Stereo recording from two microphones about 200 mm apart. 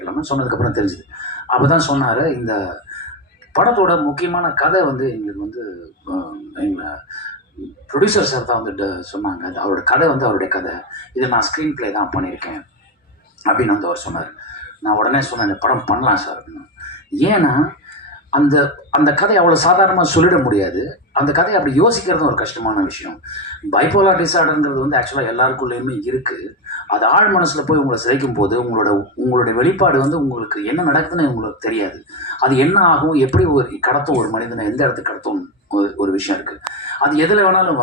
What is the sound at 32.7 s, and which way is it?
Speech, 30° left (ahead or behind).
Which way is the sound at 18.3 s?
30° left (ahead or behind).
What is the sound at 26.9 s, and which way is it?
Speech, 30° left (ahead or behind).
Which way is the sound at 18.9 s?
30° left (ahead or behind).